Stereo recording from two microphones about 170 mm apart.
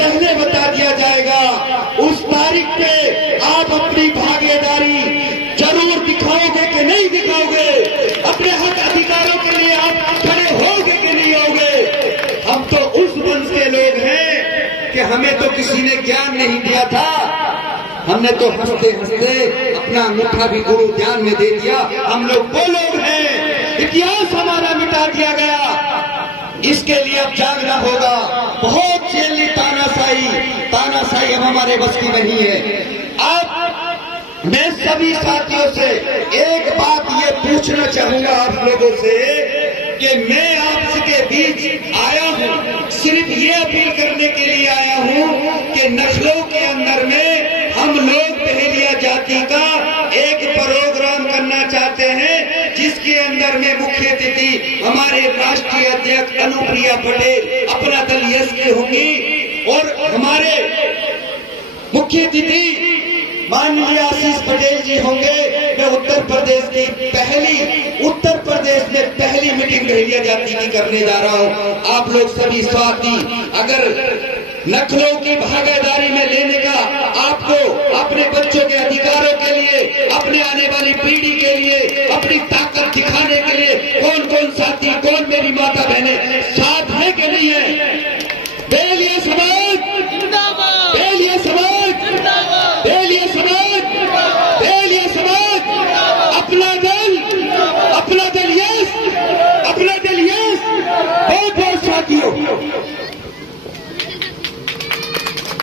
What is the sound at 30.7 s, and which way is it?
A man's voice, 40° right (ahead or behind).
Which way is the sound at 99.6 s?
55° right (ahead or behind).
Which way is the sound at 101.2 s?
10° right (ahead or behind).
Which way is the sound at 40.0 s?
45° right (ahead or behind).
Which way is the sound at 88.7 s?
35° right (ahead or behind).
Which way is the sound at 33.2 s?
20° right (ahead or behind).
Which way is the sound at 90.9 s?
35° right (ahead or behind).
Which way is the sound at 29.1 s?
40° right (ahead or behind).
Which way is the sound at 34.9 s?
20° right (ahead or behind).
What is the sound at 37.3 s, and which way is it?
Speech, 55° right (ahead or behind).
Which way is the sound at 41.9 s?
45° right (ahead or behind).